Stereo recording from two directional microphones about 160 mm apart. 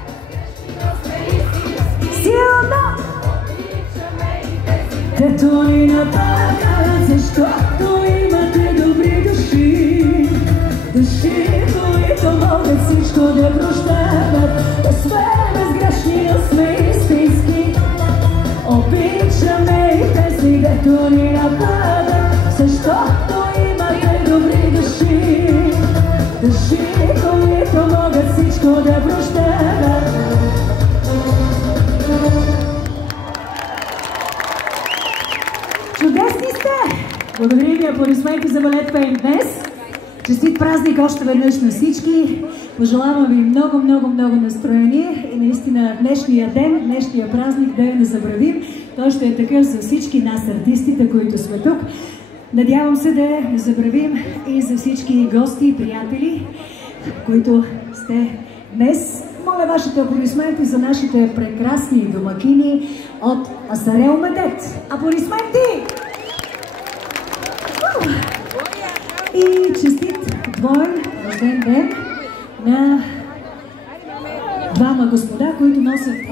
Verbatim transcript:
Като ни нападат, защото имате добри души, души, които могат всичко да прощават, да сме безгрешни, но сме истински. Обичаме и тези, дето ни нападат, защото имате добри души, души, които могат всичко да прощават. Чудесни сте! Благодарим ви, аплодисменти за Балет Фейм днес. Честит празник още веднъж на всички. Пожелавам ви много, много, много настроение и наистина днешния ден, днешния празник да не забравим. Той ще е такъв за всички нас, артистите, които сме тук. Надявам се да не забравим и за всички гости и приятели, които сте днес. Моля вашите аплодисменти за нашите прекрасни домакини от Асарел Медет. Аплодисменти! И честит двоен рожден ден на двама господа, които носят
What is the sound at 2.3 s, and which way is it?
Music, 5° left (ahead or behind).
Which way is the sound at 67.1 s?
50° left (ahead or behind).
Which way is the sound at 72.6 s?
30° left (ahead or behind).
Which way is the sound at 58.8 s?
40° left (ahead or behind).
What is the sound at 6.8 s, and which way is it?
Music, 65° left (ahead or behind).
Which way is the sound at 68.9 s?
50° left (ahead or behind).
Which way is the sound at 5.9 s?
40° left (ahead or behind).